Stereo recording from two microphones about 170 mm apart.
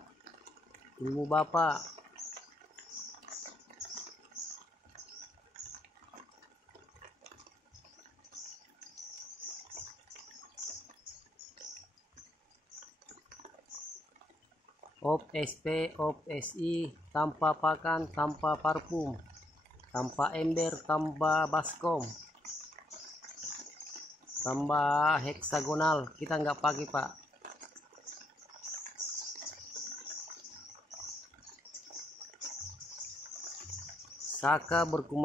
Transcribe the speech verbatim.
Ilmu Bapak. Op S P, Op S I, tanpa pakan, tanpa parfum, tanpa ember, tanpa baskom, tanpa heksagonal, kita nggak pakai Pak. Saka berkumpul.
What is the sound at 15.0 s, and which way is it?
Speech, 5° left (ahead or behind).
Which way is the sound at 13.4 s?
40° right (ahead or behind).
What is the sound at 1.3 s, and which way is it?
Speech, 5° left (ahead or behind).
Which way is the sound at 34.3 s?
10° left (ahead or behind).